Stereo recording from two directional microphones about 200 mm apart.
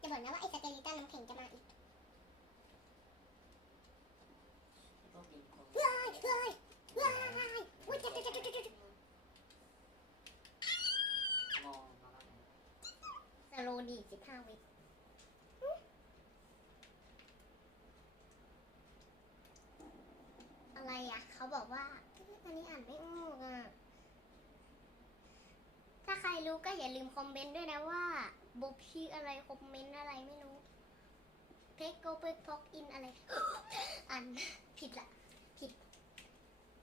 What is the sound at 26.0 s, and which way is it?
A woman's voice, 10° left (ahead or behind).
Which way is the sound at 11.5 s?
20° left (ahead or behind).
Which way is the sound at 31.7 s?
Centre (ahead or behind).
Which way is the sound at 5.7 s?
25° left (ahead or behind).